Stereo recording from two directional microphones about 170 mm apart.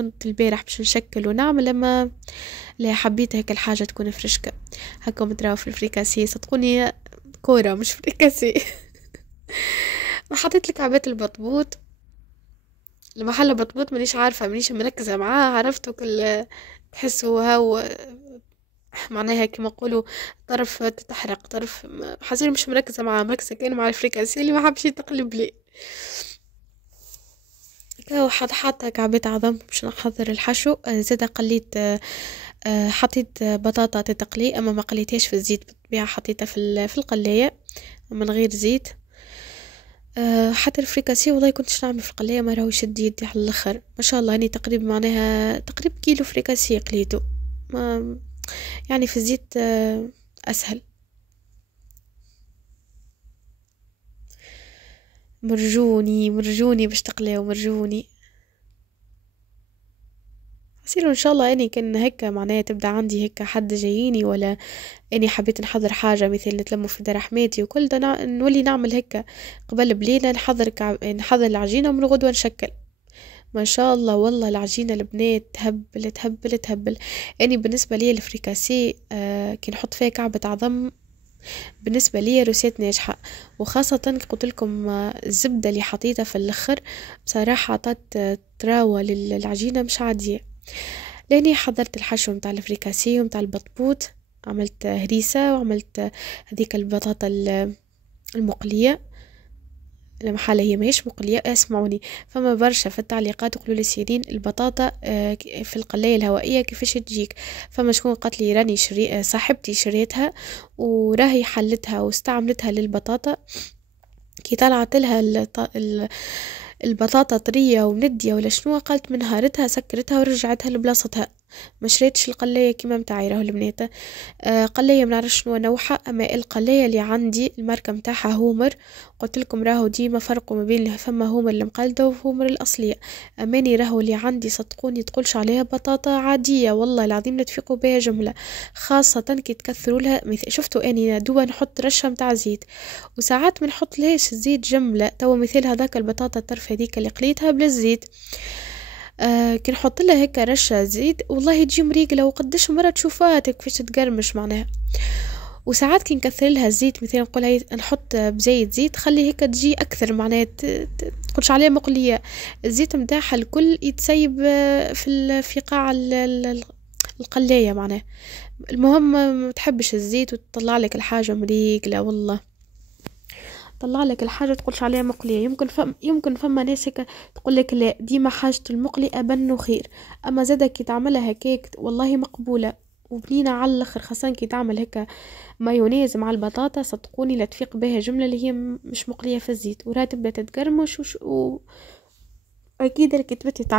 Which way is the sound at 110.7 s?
30° right (ahead or behind).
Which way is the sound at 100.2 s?
20° right (ahead or behind).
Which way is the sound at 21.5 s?
15° right (ahead or behind).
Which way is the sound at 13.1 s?
15° right (ahead or behind).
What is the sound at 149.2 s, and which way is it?
Speech, 15° right (ahead or behind).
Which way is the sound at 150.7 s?
15° right (ahead or behind).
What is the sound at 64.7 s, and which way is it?
A woman's voice, 20° right (ahead or behind).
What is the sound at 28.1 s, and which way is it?
Speech, 20° right (ahead or behind).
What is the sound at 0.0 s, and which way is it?
A woman's voice, 20° right (ahead or behind).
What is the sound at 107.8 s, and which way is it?
Speech, 15° right (ahead or behind).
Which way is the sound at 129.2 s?
15° right (ahead or behind).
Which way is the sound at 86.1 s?
15° right (ahead or behind).